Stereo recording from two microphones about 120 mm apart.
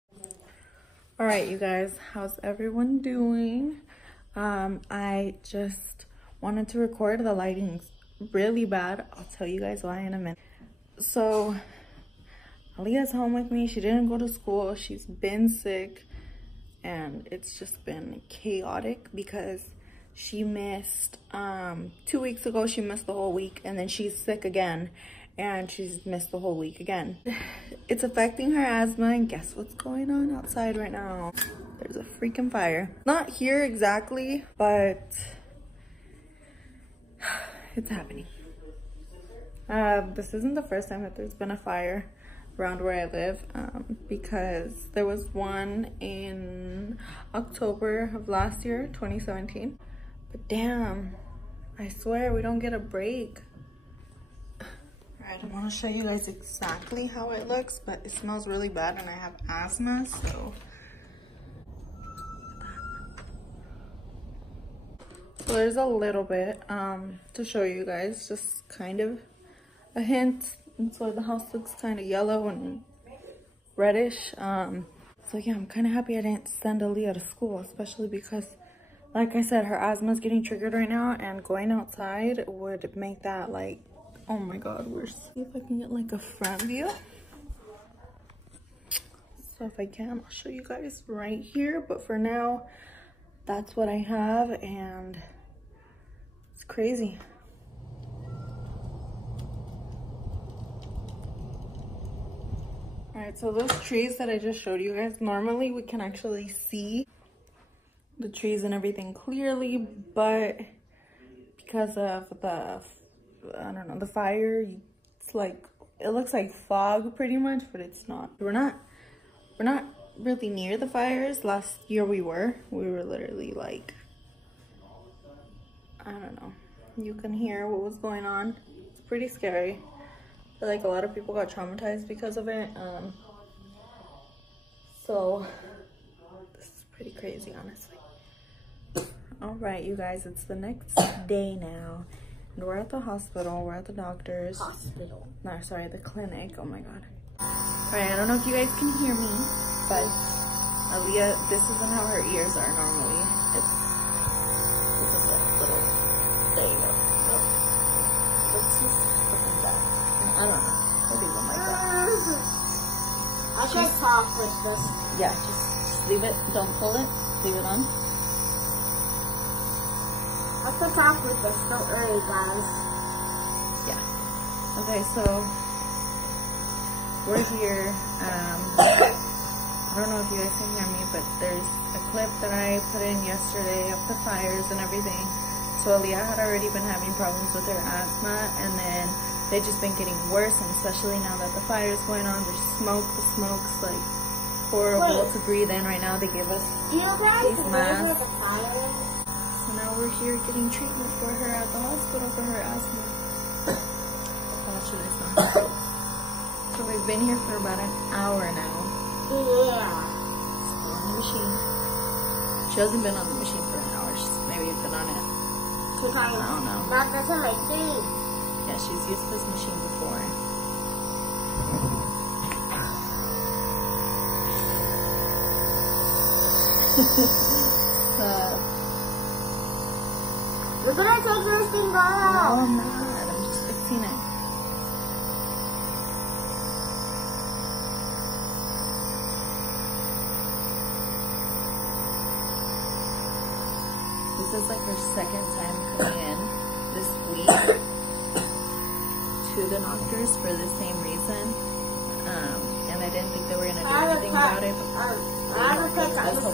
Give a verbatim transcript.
All right, you guys, how's everyone doing? Um, I just wanted to record. The lighting's really bad. I'll tell you guys why in a minute. So, Aaliyah's home with me. She didn't go to school. She's been sick, and it's just been chaotic because she missed, um, two weeks ago, she missed the whole week, and then she's sick again, and she's missed the whole week again. It's affecting her asthma, and guess what's going on outside right now? There's a freaking fire. Not here exactly, but it's happening. Uh, this isn't the first time that there's been a fire around where I live, um, because there was one in October of last year, twenty seventeen. But damn, I swear we don't get a break. I want to show you guys exactly how it looks, but it smells really bad and I have asthma, so. So there's a little bit um, to show you guys, just kind of a hint. And so the house looks kind of yellow and reddish. Um, so yeah, I'm kind of happy I didn't send Aaliyah to school, especially because, like I said, her asthma is getting triggered right now, and going outside would make that like, oh my god, we're see if I can get like a front view. So if I can, I'll show you guys right here, but for now that's what I have, and it's crazy. All right, so those trees that I just showed you guys, normally we can actually see the trees and everything clearly, but because of the I don't know, the fire, it's like, it looks like fog pretty much, but it's not. We're not, we're not really near the fires. Last year we were, we were literally like, I don't know. You can hear what was going on. It's pretty scary. I feel like a lot of people got traumatized because of it. Um, so this is pretty crazy, honestly. All right, you guys, it's the next day now. And we're at the hospital, we're at the doctor's. Hospital. No, sorry, the clinic. Oh my god. Alright, I don't know if you guys can hear me, but Aaliyah, this isn't how her ears are normally. It's, this is a little, there you go. So, let's just look at that. I don't know. Maybe one like that. I'll try to talk with this. Yeah, just, just leave it. Don't pull it. Leave it on. I have to talk with this so early, guys. Yeah. Okay, so we're here. Um, I don't know if you guys can hear me, but there's a clip that I put in yesterday of the fires and everything. So Aaliyah had already been having problems with her asthma, and then they've just been getting worse, and especially now that the fire's going on, there's smoke. The smoke's like horrible Wait. to breathe in right now. They give us you know, these masks. So now we're here getting treatment for her at the hospital for her asthma. Watch this now. So we've been here for about an hour now. Yeah. Still on the machine. She hasn't been on the machine for an hour. She's maybe been on it. Two times. I don't know. Not that's how I think. Yeah, she's used this machine before. uh, You're gonna take your thing off. No, I'm not. I'm just fixing it. This is like her second time coming in this week to the doctors for the same reason. Um, and I didn't think they were gonna do anything about it, but they,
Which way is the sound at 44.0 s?
15° right (ahead or behind).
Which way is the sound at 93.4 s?
10° right (ahead or behind).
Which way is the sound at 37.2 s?
15° right (ahead or behind).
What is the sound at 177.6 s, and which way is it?
Speech, centre (ahead or behind).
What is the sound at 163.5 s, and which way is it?
Speech, 50° right (ahead or behind).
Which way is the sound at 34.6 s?
15° right (ahead or behind).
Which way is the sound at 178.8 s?
60° right (ahead or behind).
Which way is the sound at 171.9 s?
35° right (ahead or behind).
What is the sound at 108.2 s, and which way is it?
A woman's voice, 15° right (ahead or behind).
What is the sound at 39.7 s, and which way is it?
A woman's voice, 10° right (ahead or behind).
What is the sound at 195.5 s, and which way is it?
Music, 5° right (ahead or behind).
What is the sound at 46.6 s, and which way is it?
A woman's voice, 5° right (ahead or behind).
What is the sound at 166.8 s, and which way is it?
Speech, 5° right (ahead or behind).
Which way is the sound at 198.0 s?
45° right (ahead or behind).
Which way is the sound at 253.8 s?
55° right (ahead or behind).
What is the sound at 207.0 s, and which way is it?
Music, 5° left (ahead or behind).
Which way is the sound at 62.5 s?
15° left (ahead or behind).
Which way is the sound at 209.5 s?
55° right (ahead or behind).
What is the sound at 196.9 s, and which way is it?
Music, 65° right (ahead or behind).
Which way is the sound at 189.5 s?
Centre (ahead or behind).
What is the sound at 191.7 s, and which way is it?
Music, centre (ahead or behind).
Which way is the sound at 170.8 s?
60° right (ahead or behind).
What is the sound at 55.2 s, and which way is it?
A woman's voice, 30° left (ahead or behind).